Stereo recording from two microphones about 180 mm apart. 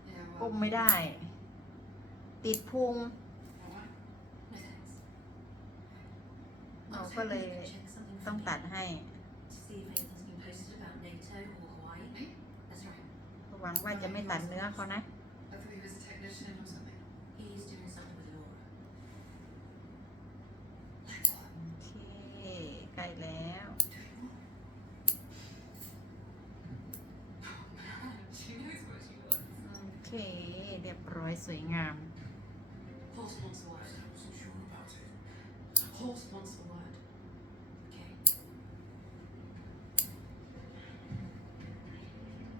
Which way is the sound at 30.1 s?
15° left (ahead or behind).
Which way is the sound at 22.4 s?
15° left (ahead or behind).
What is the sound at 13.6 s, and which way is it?
A woman's voice, 15° left (ahead or behind).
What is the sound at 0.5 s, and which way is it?
A woman's voice, 15° left (ahead or behind).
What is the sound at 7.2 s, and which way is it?
A woman's voice, 15° left (ahead or behind).